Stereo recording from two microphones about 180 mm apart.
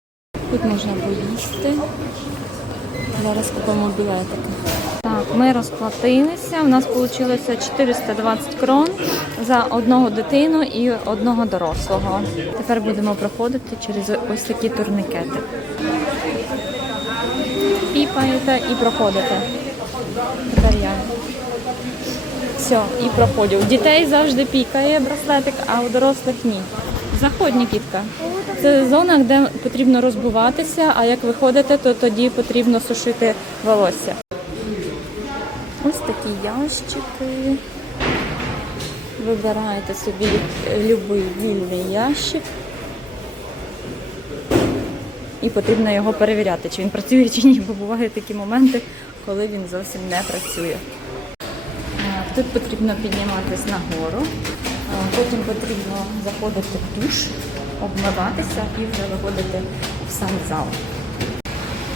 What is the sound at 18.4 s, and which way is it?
A woman's voice, 15° right (ahead or behind).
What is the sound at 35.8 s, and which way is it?
A woman's voice, 15° right (ahead or behind).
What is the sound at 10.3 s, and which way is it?
Speech, centre (ahead or behind).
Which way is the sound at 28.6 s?
25° right (ahead or behind).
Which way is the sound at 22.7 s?
35° right (ahead or behind).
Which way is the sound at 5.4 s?
Centre (ahead or behind).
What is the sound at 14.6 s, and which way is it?
A woman's voice, 5° right (ahead or behind).